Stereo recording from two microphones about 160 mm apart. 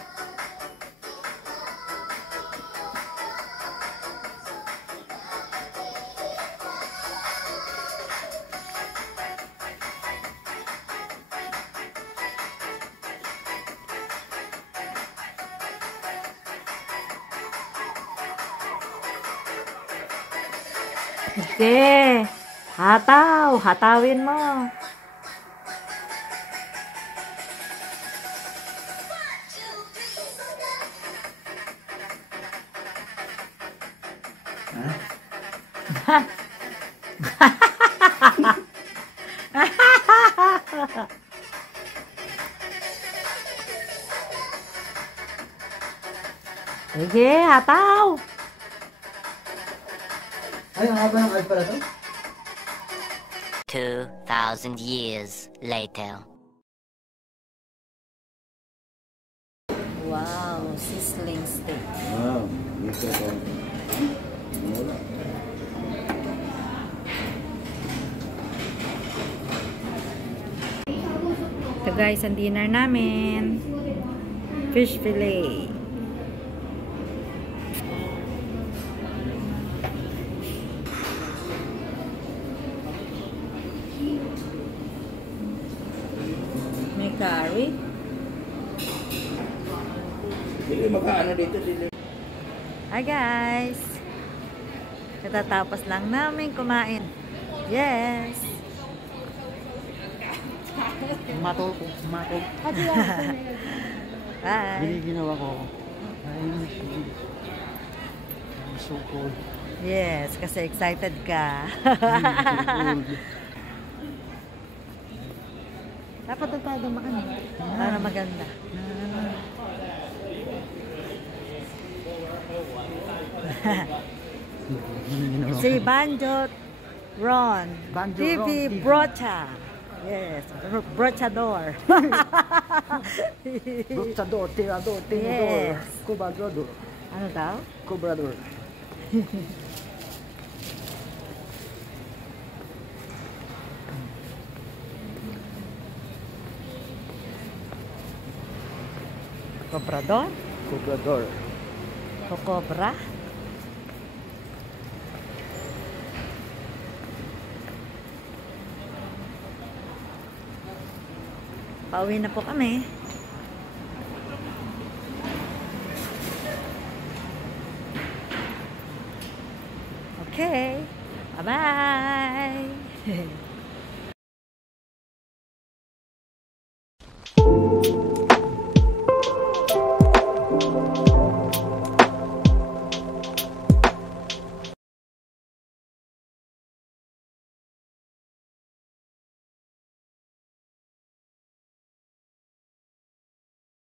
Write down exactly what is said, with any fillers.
Oke, hatau, hatawin mo. Oke, hatau. Ay, ang haba ng pala to? Two thousand years later. Wow, sizzling steak. Wow, ito ito. Wala. Ito guys, ang dinner namin. Fish fillet. Curry. Hi guys, katatapos lang namin kumain. Yes, matol ko, matol. Bye. Ginawa ko. I'm so cold. Yes, kasi excited ka. Dapat doon tayo dumaan para maganda. Si Banjo Ron Banjo T V Ron, Brocha. Yes, Brochador. Brochador, Tirador, Tirador. Yes. Cobrador. Ano daw? Cobrador. Cobrador? Cobrador. Cobra? Pauwi na po kami. Okay. Bye-bye.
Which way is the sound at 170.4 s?
5° right (ahead or behind).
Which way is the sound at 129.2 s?
20° right (ahead or behind).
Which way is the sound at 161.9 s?
Centre (ahead or behind).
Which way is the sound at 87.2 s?
25° left (ahead or behind).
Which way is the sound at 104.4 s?
5° right (ahead or behind).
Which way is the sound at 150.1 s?
Centre (ahead or behind).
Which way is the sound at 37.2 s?
Centre (ahead or behind).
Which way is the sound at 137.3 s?
10° right (ahead or behind).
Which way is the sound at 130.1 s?
20° right (ahead or behind).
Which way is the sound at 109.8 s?
5° right (ahead or behind).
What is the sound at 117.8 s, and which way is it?
Speech, 20° right (ahead or behind).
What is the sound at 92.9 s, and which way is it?
A woman's voice, 5° right (ahead or behind).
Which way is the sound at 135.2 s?
10° right (ahead or behind).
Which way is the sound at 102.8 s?
20° right (ahead or behind).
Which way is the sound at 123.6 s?
15° right (ahead or behind).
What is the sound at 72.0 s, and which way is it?
A woman's voice, 5° right (ahead or behind).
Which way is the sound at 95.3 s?
5° right (ahead or behind).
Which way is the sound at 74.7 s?
Centre (ahead or behind).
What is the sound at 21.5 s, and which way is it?
Speech, 5° left (ahead or behind).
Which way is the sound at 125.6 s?
15° right (ahead or behind).